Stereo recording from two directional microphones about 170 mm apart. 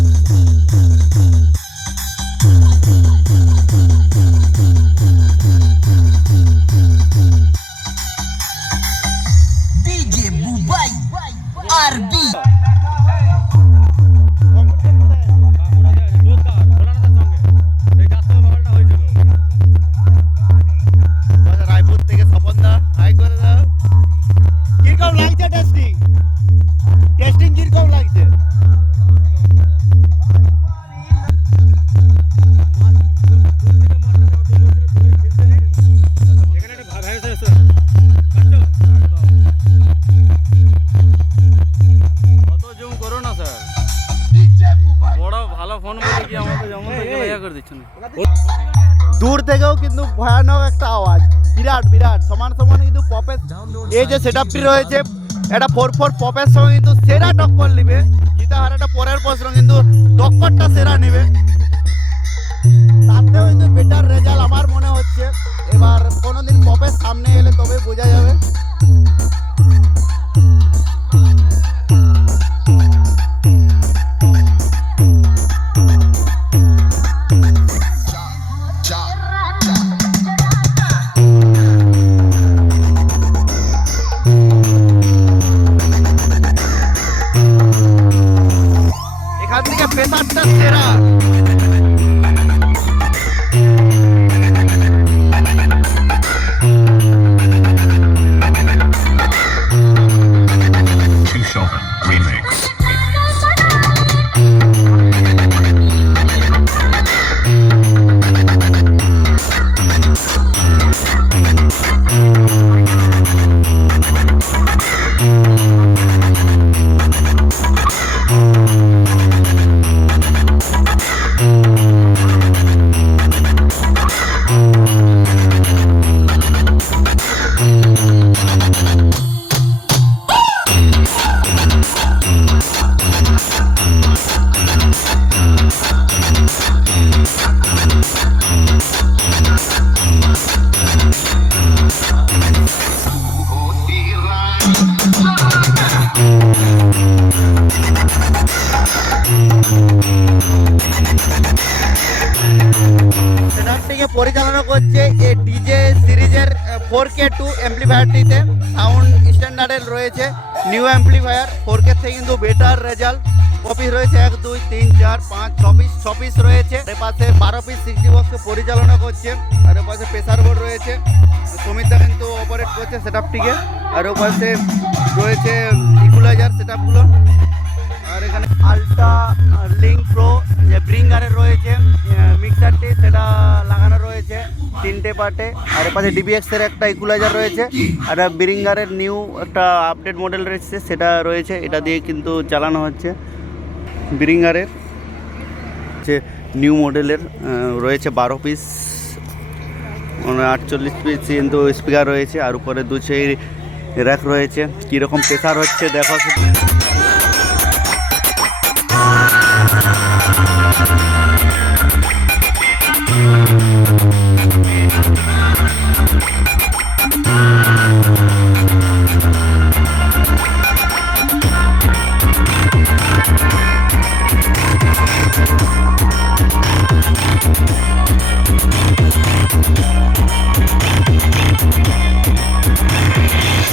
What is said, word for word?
दूर থেকেও কিন্তু ভয়ানক একটা আওয়াজ, বিরাট বিরাট সমান সমান কিন্তু পপের এই যে সেটআপটি রয়েছে এটা ফোর ফোর পপের সঙ্গে কিন্তু সেরা টক্কর নেবে। গীতাহারাটা পরের প্রশ্ন কিন্তু টক্করটা সেরা নেবে, তাতেও কিন্তু বেটার রেজাল্ট আমার মনে হচ্ছে। এবার কোনোদিন পপের সামনে এলে তবে বোঝা যাবে। পেসারটা সেরা পরিচালনা করছে এই ডিজে সিরিজের ফোর কে টু অ্যাম্পলিফায়ারটিতে। সাউন্ড স্ট্যান্ডার্ডের রয়েছে নিউ অ্যাম্পলিফায়ার, ফোর কে থেকে কিন্তু বেটার রেজাল্ট। কপিস রয়েছে এক দুই তিন চার পাঁচ ছ পিস ছ পিস রয়েছে। এর পাশে বারো পিস সিক্সটি বক্সকে পরিচালনা করছে। আর এর পাশে প্রেসার বোর্ড রয়েছে, সুমিতা কিন্তু অপারেট করছে সেটআপটিকে। আর ওর পাশে রয়েছে ইকুলাইজার সেটআপগুলো। আর এখানে আলট্রা লিঙ্ক প্রো যে ব্রিঙ্গারের রয়েছে মিক্সারটি সেটা লাগানো রয়েছে তিনটে পার্টে। আর এর পাশে ডিবিএক্সের একটা ইকুলাইজার রয়েছে। আর ব্রিঙ্গারের নিউ একটা আপডেট মডেল রয়েছে সেটা রয়েছে, এটা দিয়ে কিন্তু চালানো হচ্ছে। ব্রিঙ্গারের যে নিউ মডেলের রয়েছে বারো পিস আটচল্লিশ পিস কিন্তু স্পিকার রয়েছে। আর উপরে দু সেই র্যাক রয়েছে। কীরকম প্রেসার হচ্ছে দেখো।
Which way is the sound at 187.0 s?
20° left (ahead or behind).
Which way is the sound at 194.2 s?
10° left (ahead or behind).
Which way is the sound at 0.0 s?
Centre (ahead or behind).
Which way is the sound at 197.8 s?
Centre (ahead or behind).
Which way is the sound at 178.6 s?
15° left (ahead or behind).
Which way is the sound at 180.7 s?
Centre (ahead or behind).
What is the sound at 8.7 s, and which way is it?
Music, 10° left (ahead or behind).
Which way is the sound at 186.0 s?
20° left (ahead or behind).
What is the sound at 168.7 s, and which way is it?
Music, 5° right (ahead or behind).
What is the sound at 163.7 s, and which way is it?
Music, 5° right (ahead or behind).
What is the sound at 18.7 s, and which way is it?
Music, centre (ahead or behind).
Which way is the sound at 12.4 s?
10° left (ahead or behind).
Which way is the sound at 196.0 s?
10° left (ahead or behind).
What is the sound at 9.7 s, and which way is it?
Music, 15° right (ahead or behind).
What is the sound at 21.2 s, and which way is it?
Music, centre (ahead or behind).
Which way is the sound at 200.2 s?
5° left (ahead or behind).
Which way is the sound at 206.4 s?
70° left (ahead or behind).